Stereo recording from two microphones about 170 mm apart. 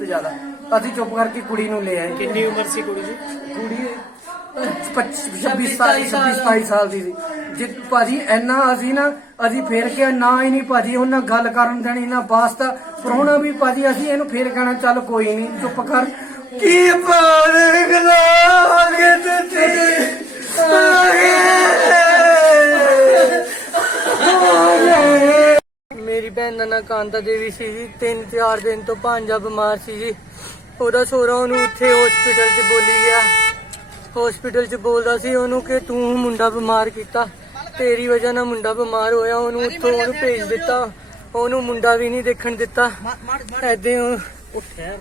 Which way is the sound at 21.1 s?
Centre (ahead or behind).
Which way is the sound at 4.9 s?
15° left (ahead or behind).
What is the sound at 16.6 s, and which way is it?
Speech, 5° left (ahead or behind).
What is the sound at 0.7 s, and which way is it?
Speech, 15° left (ahead or behind).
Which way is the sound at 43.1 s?
60° left (ahead or behind).